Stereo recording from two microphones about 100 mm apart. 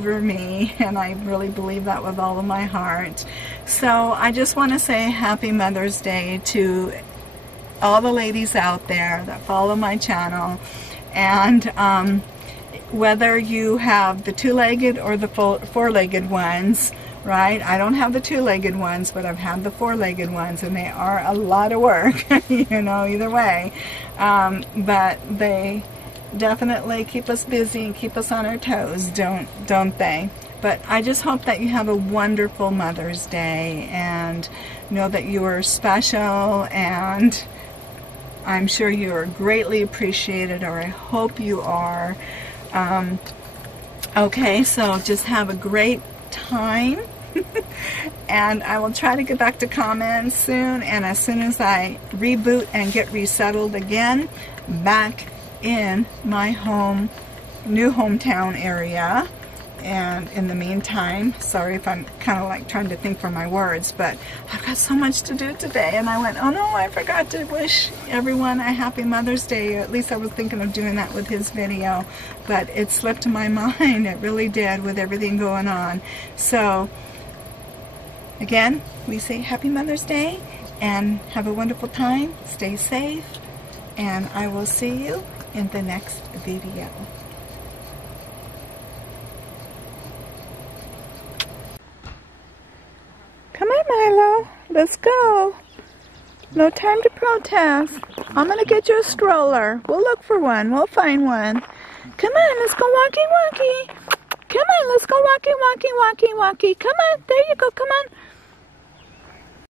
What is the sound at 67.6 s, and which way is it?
Speech, 5° right (ahead or behind).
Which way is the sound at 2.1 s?
5° right (ahead or behind).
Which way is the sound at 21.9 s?
10° right (ahead or behind).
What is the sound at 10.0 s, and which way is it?
Speech, 10° right (ahead or behind).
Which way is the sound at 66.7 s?
15° right (ahead or behind).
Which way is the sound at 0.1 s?
10° right (ahead or behind).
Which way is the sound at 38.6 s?
10° right (ahead or behind).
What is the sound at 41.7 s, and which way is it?
Speech, 20° right (ahead or behind).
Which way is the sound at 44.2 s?
10° right (ahead or behind).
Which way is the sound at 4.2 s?
10° right (ahead or behind).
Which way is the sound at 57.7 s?
15° right (ahead or behind).